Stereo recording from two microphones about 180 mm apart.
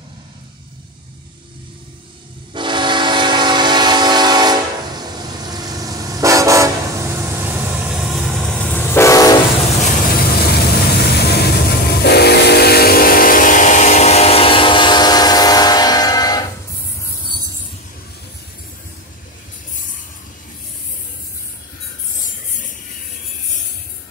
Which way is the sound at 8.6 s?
15° left (ahead or behind).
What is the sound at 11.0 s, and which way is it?
Vehicle, 65° left (ahead or behind).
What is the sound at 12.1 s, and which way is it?
Vehicle, 65° left (ahead or behind).